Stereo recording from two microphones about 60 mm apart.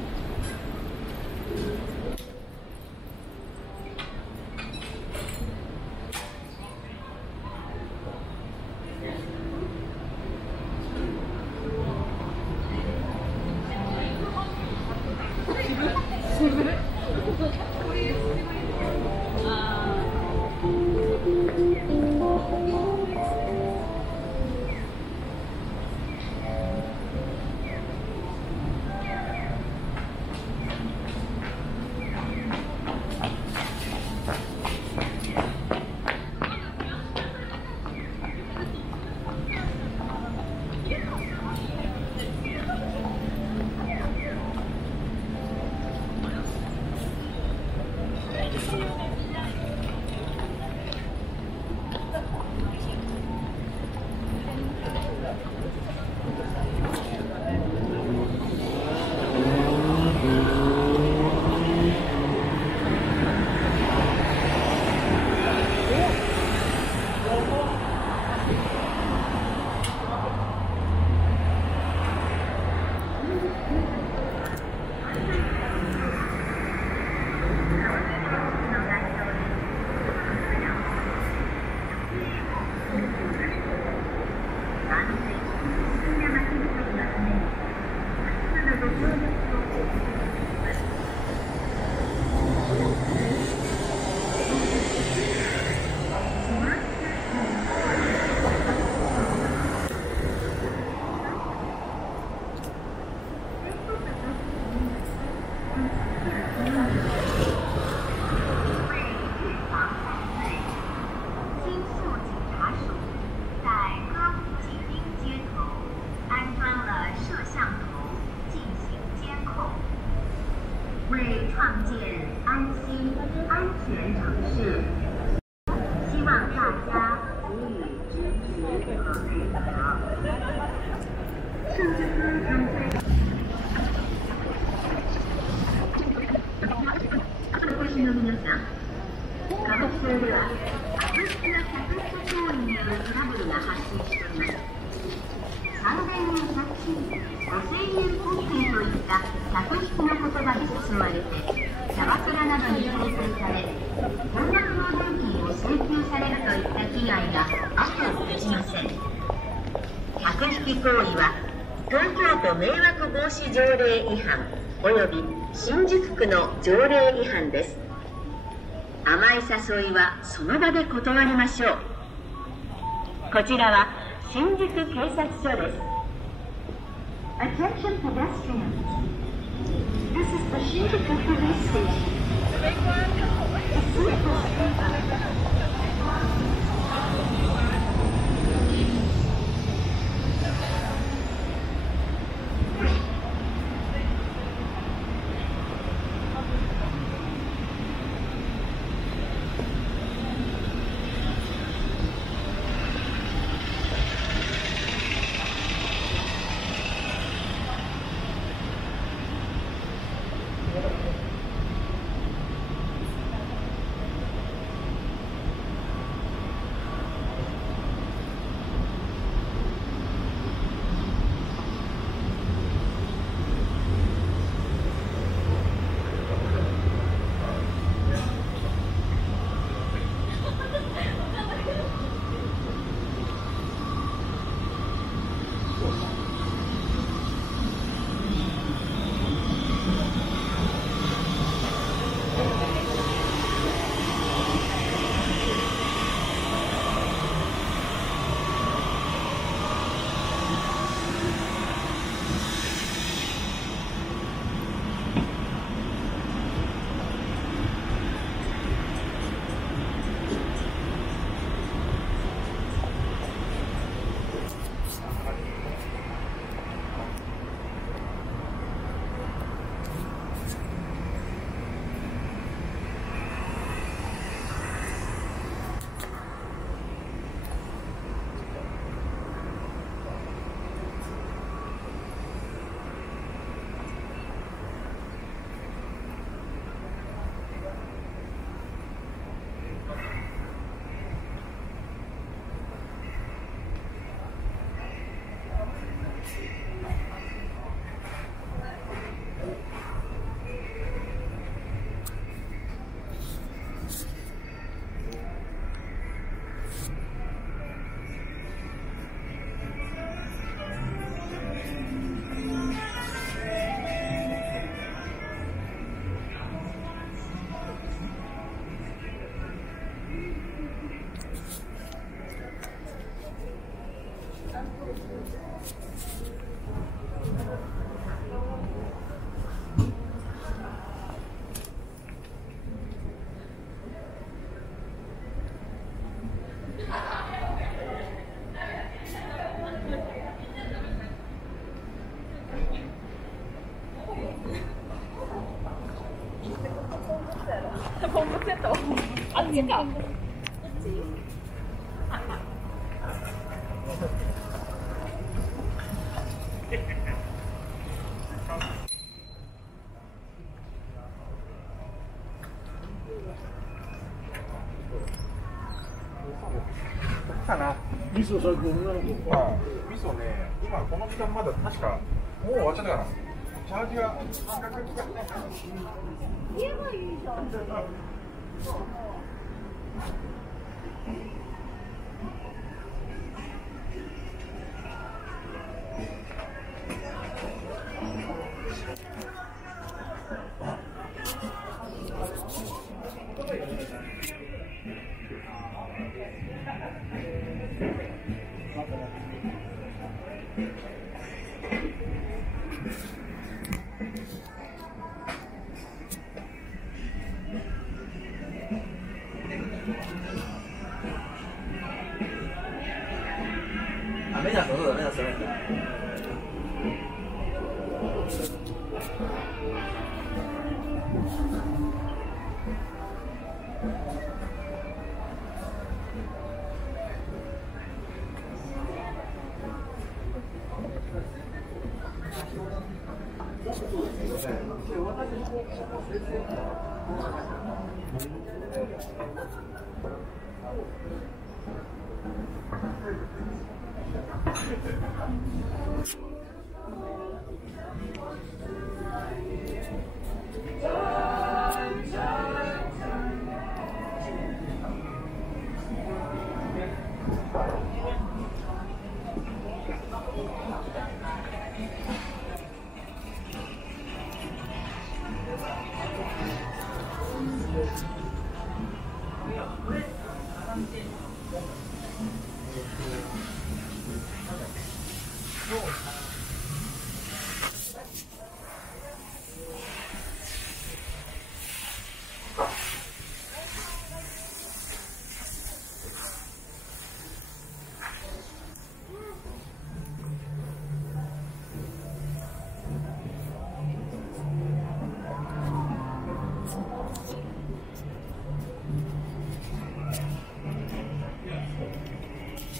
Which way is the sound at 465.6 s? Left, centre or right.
Centre.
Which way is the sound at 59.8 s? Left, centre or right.
Centre.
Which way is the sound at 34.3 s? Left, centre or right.
Centre.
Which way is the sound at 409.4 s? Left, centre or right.
Centre.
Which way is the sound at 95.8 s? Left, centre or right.
Centre.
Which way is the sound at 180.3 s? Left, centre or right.
Centre.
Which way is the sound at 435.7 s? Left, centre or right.
Centre.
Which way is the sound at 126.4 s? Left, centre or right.
Centre.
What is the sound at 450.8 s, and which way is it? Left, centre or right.
Choir, centre.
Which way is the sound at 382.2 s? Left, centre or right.
Centre.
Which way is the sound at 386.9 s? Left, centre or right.
Centre.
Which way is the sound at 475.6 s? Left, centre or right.
Centre.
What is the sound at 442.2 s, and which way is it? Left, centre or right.
Speech, centre.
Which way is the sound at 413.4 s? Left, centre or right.
Centre.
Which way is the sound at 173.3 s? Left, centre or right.
Centre.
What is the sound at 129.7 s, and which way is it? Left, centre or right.
Vehicle, centre.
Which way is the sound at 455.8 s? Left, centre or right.
Centre.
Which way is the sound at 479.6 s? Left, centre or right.
Centre.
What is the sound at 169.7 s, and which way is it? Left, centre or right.
A woman's voice, left.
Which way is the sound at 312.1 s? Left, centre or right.
Right.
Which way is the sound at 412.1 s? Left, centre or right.
Left.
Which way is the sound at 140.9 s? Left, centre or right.
Centre.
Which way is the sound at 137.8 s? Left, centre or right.
Left.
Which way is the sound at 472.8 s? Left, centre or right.
Centre.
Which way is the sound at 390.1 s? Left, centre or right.
Centre.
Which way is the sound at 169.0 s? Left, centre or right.
Left.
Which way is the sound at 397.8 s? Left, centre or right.
Centre.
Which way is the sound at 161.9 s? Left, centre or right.
Centre.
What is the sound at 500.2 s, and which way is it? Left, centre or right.
Music, centre.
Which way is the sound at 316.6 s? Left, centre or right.
Centre.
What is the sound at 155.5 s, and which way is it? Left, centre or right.
Music, centre.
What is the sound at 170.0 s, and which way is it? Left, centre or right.
A woman's voice, centre.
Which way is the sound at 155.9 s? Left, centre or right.
Centre.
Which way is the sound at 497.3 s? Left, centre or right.
Centre.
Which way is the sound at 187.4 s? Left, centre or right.
Centre.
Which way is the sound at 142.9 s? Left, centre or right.
Centre.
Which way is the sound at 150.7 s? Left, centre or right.
Centre.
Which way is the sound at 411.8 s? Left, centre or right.
Centre.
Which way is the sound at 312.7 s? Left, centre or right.
Centre.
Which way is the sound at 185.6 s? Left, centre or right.
Centre.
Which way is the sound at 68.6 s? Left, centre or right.
Centre.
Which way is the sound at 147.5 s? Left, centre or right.
Left.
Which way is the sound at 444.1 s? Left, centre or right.
Centre.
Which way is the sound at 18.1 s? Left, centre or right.
Centre.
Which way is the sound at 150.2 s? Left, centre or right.
Centre.